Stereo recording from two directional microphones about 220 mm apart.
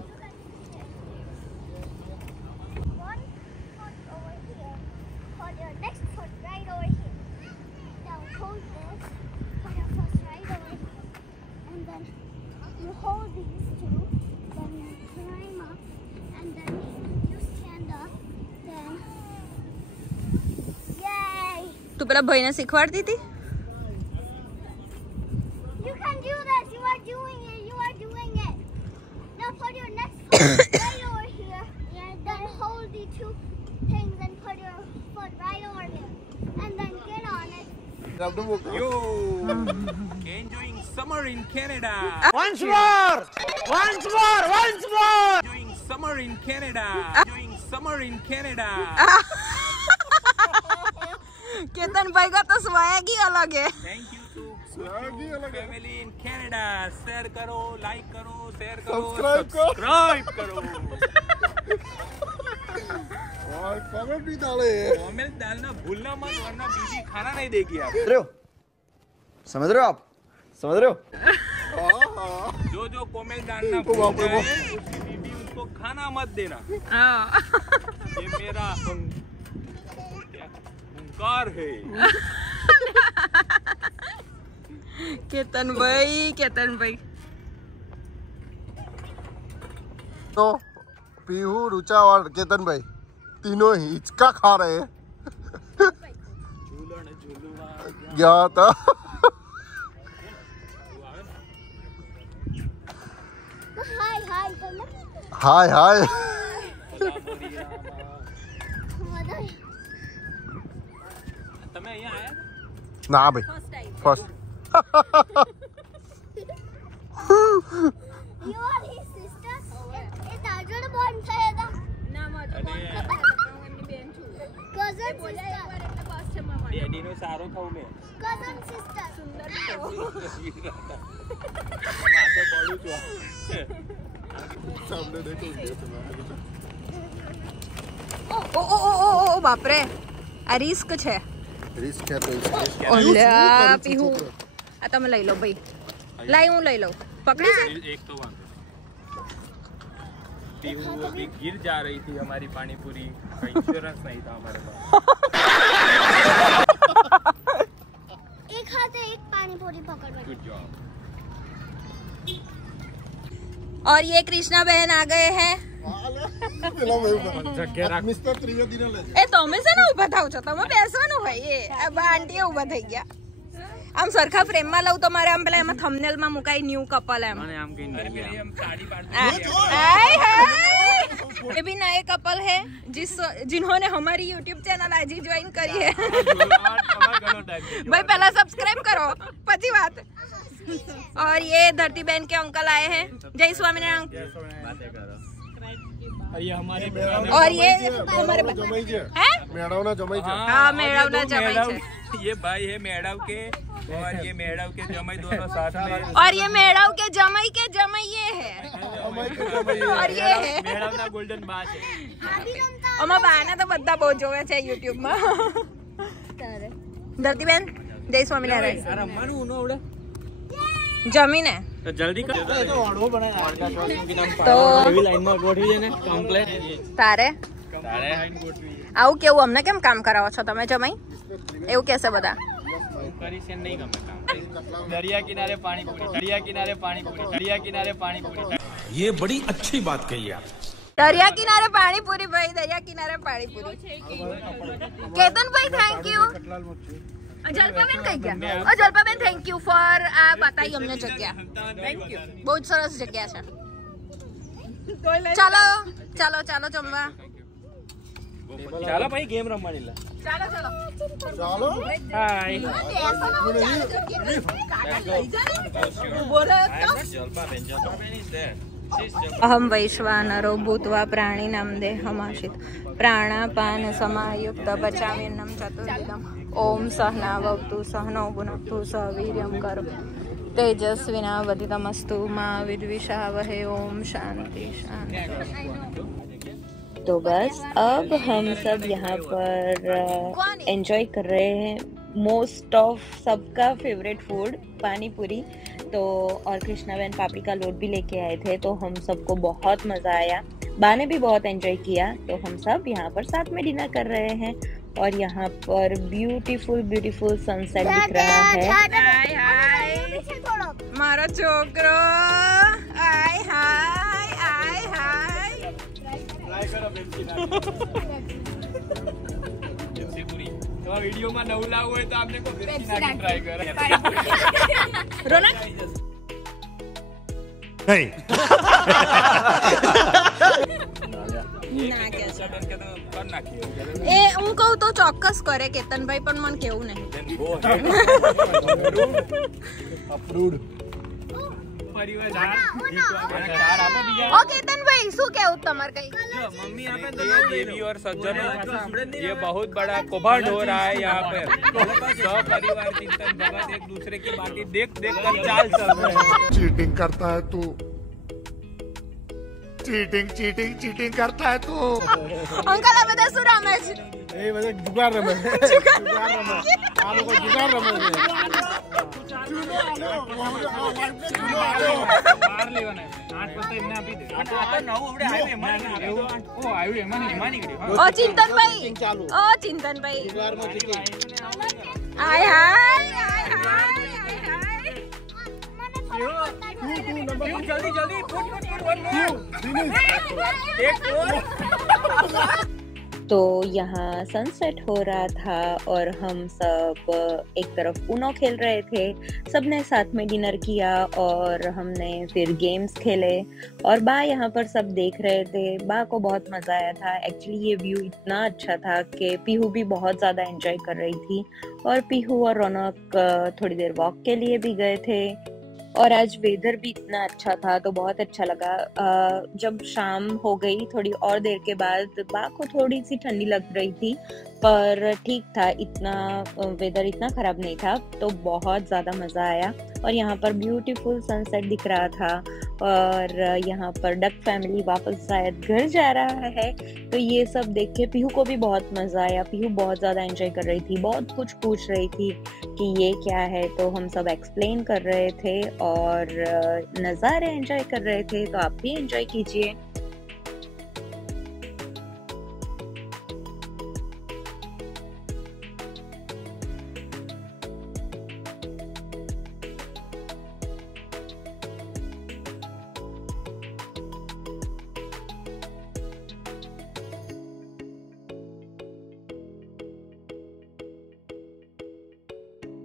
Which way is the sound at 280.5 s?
Centre (ahead or behind).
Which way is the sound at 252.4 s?
15° right (ahead or behind).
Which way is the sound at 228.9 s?
10° right (ahead or behind).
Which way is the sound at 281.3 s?
5° right (ahead or behind).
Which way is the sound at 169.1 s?
20° right (ahead or behind).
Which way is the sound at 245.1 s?
15° right (ahead or behind).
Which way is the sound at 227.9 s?
40° right (ahead or behind).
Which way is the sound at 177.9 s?
40° left (ahead or behind).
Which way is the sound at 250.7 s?
15° right (ahead or behind).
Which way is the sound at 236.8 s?
10° right (ahead or behind).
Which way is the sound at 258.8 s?
5° right (ahead or behind).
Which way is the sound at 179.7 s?
5° right (ahead or behind).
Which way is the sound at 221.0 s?
5° right (ahead or behind).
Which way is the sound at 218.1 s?
10° right (ahead or behind).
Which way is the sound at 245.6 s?
Centre (ahead or behind).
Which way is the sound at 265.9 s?
35° left (ahead or behind).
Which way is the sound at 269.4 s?
10° right (ahead or behind).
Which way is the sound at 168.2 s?
30° left (ahead or behind).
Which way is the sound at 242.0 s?
15° right (ahead or behind).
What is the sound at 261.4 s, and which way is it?
Speech, 15° left (ahead or behind).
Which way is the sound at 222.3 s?
25° right (ahead or behind).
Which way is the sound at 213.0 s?
5° right (ahead or behind).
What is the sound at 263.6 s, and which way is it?
Speech, 30° right (ahead or behind).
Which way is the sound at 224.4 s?
5° left (ahead or behind).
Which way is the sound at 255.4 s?
15° right (ahead or behind).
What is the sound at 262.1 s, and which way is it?
A woman's voice, 5° right (ahead or behind).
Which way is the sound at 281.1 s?
20° left (ahead or behind).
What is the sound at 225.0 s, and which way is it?
Speech, 35° left (ahead or behind).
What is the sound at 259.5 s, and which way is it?
Speech, 10° left (ahead or behind).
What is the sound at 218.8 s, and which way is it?
Speech, 40° left (ahead or behind).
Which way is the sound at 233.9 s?
20° left (ahead or behind).